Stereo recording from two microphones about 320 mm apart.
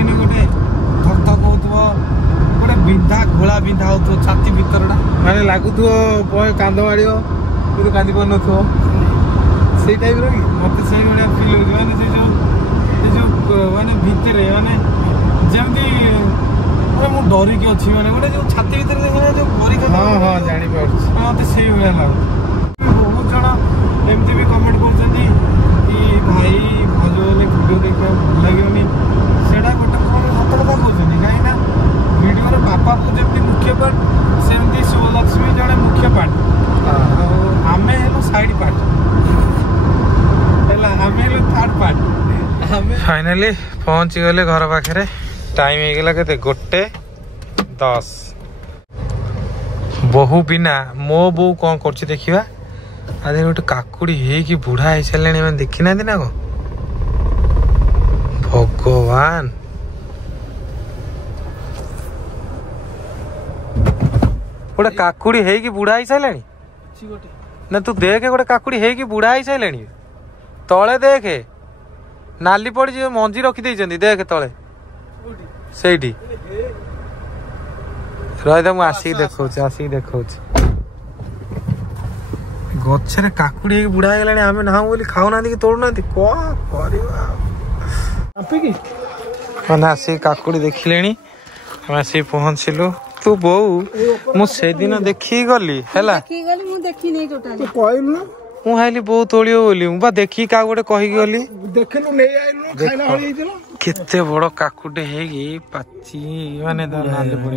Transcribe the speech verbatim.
गोटे थक थक होतबो गोटे बिंधा घोला बिंधा होतो छाती भीतरडा माने लागुतो बय कांद बाड़ियो किंतु कांदी पर नथो सेई टाइप रो कि मते सेई बडा फील हो माने से जो से जो माने भीतरे माने जेमती मु डरी के अछि माने गोटे जो छाती भीतर जो डरी के हां हां जानि पाउछ मते सेई बडा लागो बहुत जणा एमती भी कमेंट करछन्ती कि भाई भलो ले वीडियो देखा भल लागोनी सेडा गोटे कोन सत कथा कहछनी काई ना वीडियो रे बापा को जेमती मुख्य पार्ट सेमती शिवलक्ष्मी जणे मुख्य पार्ट आमे हेलो साइड पार्ट हेला आमे हेलो थर्ड पार्ट फाइनली पहुंच गले घर पाखे टाइम हो गला के गोटे दस बहु बिना मो बो कौन कर देखा आधे गोटे काकुड़ी है बुढ़ा हो सारे देखी ना ना भगवान गोटे काकुड़ी है बुढ़ा हो सारे ना तू देखे गोटे काकुड़ी है बुढ़ा हो सारे तले देखे नाली पड़ी मंजी रखी देख तले से रही मुझे आसिक देखा आसिक देखा गचरे काकुड़ी बुढ़ा गला आम ना बोली खाऊना कि तोड़ना कौन आसिक काकुड़ी देखिले आसिक पहुँचलु तू बो मुझे दिन देखी गली है मुझे बो तोड़ियो बोली मुझे देखी क्या गोटे कही गली केते बड़ काकुटे है पाची माने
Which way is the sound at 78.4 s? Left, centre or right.
Centre.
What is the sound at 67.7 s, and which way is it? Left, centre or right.
A man's voice, centre.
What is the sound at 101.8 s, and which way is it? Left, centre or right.
A man's voice, right.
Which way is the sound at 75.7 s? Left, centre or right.
Centre.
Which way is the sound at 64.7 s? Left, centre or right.
Centre.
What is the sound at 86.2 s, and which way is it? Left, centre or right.
Speech, centre.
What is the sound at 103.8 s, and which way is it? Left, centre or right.
Speech, centre.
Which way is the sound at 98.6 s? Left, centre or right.
Centre.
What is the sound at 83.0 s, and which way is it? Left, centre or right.
Speech, centre.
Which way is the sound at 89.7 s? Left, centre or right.
Centre.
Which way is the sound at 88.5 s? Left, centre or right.
Right.